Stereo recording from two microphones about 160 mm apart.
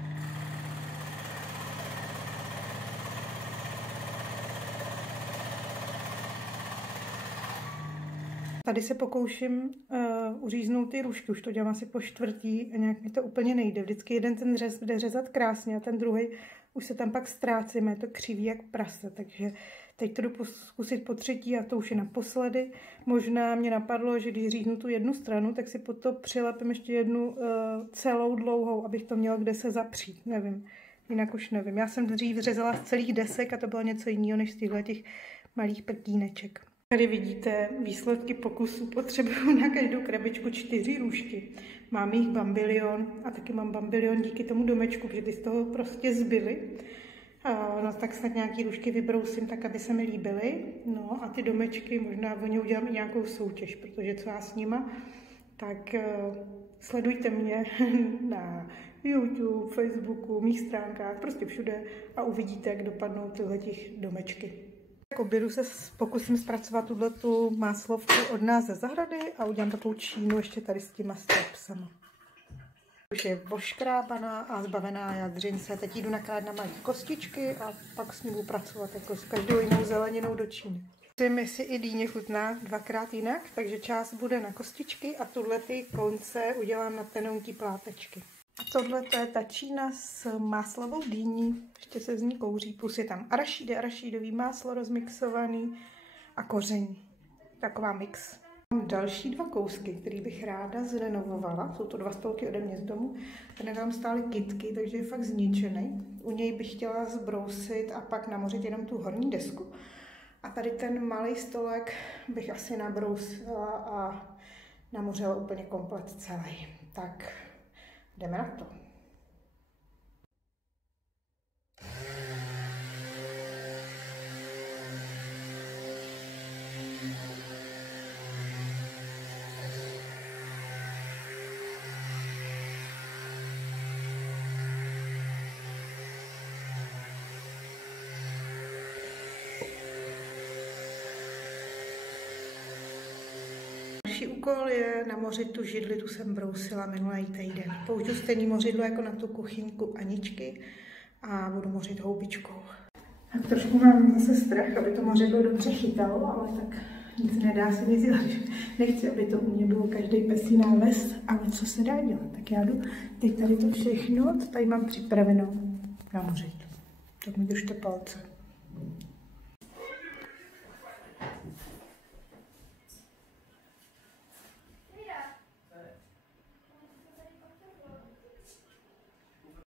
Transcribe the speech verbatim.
Tady se pokouším uh, uříznout ty růžky, už to dělám asi po čtvrtý a nějak mi to úplně nejde. Vždycky jeden ten řez jde řezat krásně a ten druhý už se tam pak ztrácím, je to křivý jak prase, takže teď to jdu zkusit po třetí a to už je naposledy. Možná mě napadlo, že když říznu tu jednu stranu, tak si pod to přilepím ještě jednu uh, celou dlouhou, abych to měla kde se zapřít, nevím. Jinak už nevím. Já jsem dřív řezala z celých desek a to bylo něco jiného než z těchto těch malých prkíneček. Tady vidíte výsledky pokusu. Potřebuju na každou krabičku čtyři růžky. Mám jich bambilion a taky mám bambilion díky tomu domečku, protože ty z toho prostě zbyly. No tak snad nějaký růžky vybrousím tak, aby se mi líbily. No a ty domečky, možná o ně udělám i nějakou soutěž, protože co já s nima, tak uh, sledujte mě na YouTube, Facebooku, mých stránkách, prostě všude a uvidíte, jak dopadnou tyhle těch domečky. K obědu se pokusím zpracovat tuto máslovku od nás ze zahrady a udělám takovou čínu ještě tady s těma strapsama. Už je oškrábaná a zbavená jadřince. Teď jdu nakládat na malé kostičky a pak s ní budu pracovat jako s každou jinou zeleninou do číny. Myslím, jestli i dýně chutná dvakrát jinak, takže část bude na kostičky a tuhle ty konce udělám na tenoutí plátečky. A tohle to je ta čína s máslovou dýní, ještě se z ní kouří, plus je tam arašídy, arašídový máslo rozmixovaný a koření. Taková mix. Mám další dva kousky, které bych ráda zrenovovala. Jsou to dva stolky ode mě z domu. Tady tam stály kytky, takže je fakt zničený. U něj bych chtěla zbrousit a pak namořit jenom tu horní desku. A tady ten malý stolek bych asi nabrousila a namořila úplně komplet celý. Tak jdeme na to. Další úkol je namořit tu židli, tu jsem brousila minulý týden. Použiju stejný mořidlo jako na tu kuchyňku Aničky a budu mořit houbičkou. Tak trošku mám zase strach, aby to mořidlo dobře chytalo, ale tak nic nedá se nic dělat. Nechci, aby to u mě bylo každý pesí náves, ale co se dá dělat? Tak já jdu teď tady to všechno, co tady mám připraveno, namořit. Tak mi držte palce.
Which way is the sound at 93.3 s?
5° right (ahead or behind).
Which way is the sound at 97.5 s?
20° right (ahead or behind).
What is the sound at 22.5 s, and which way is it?
A woman's voice, 10° right (ahead or behind).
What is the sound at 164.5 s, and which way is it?
A woman's voice, 5° left (ahead or behind).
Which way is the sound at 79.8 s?
Centre (ahead or behind).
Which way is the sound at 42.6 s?
20° right (ahead or behind).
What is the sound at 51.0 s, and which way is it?
A woman's voice, 20° right (ahead or behind).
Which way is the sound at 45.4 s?
15° right (ahead or behind).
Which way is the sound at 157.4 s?
15° right (ahead or behind).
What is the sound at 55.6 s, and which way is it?
A woman's voice, 20° right (ahead or behind).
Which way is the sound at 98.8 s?
Centre (ahead or behind).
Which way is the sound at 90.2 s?
15° right (ahead or behind).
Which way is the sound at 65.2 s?
Centre (ahead or behind).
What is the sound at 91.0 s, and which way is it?
A woman's voice, centre (ahead or behind).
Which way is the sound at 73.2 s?
5° left (ahead or behind).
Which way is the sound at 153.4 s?
10° right (ahead or behind).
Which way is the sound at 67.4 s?
5° right (ahead or behind).